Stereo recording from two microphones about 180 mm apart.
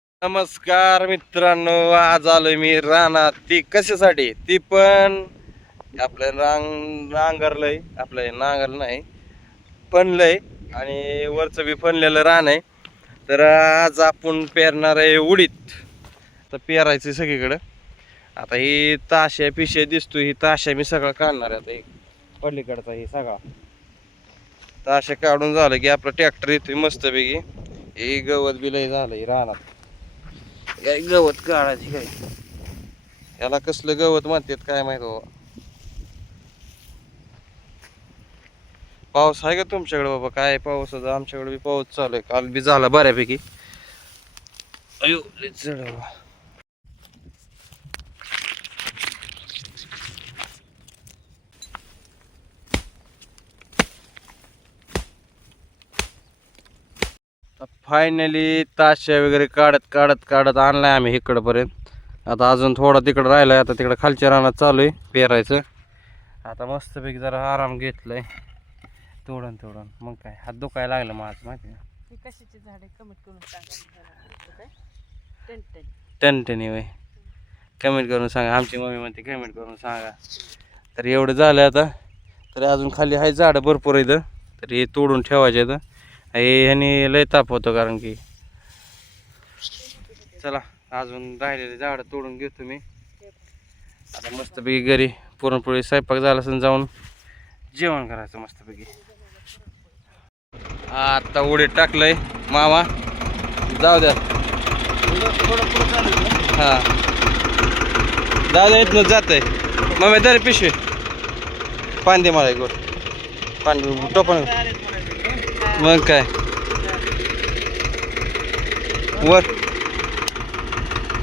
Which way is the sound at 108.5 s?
35° right (ahead or behind).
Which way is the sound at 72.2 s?
20° right (ahead or behind).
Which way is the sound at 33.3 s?
10° left (ahead or behind).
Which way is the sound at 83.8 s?
15° left (ahead or behind).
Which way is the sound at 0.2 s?
5° right (ahead or behind).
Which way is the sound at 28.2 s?
20° left (ahead or behind).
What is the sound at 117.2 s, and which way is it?
Vehicle, 60° right (ahead or behind).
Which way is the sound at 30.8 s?
20° left (ahead or behind).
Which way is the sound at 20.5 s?
Centre (ahead or behind).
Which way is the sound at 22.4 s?
45° left (ahead or behind).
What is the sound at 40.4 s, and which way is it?
Speech, 5° right (ahead or behind).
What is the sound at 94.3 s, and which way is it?
Speech, 15° right (ahead or behind).